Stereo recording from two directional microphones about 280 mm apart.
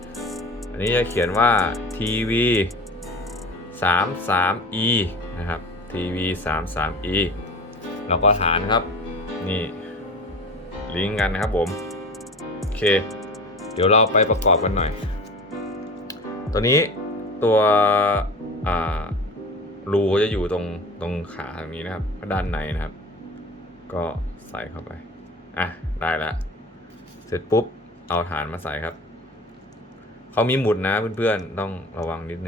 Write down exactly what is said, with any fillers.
อันนี้จะเขียนว่าทีวีสามสิบสาม อี นะครับทีวีสามสิบสาม อี แล้วก็ฐานครับนี่ลิงก์กันนะครับผมโอเคเดี๋ยวเราไปประกอบกันหน่อยตัวนี้ตัวรูจะอยู่ตรงตรงขาตรงนี้นะครับด้านในนะครับก็ใส่เข้าไปอ่ะได้แล้วเสร็จปุ๊บเอาฐานมาใส่ครับเขามีหมุดนะเพื่อนๆต้องระวังนิด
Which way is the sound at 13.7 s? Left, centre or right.
Left.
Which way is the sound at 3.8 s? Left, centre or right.
Centre.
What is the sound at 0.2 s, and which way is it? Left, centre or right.
Speech, centre.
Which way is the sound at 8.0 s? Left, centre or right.
Left.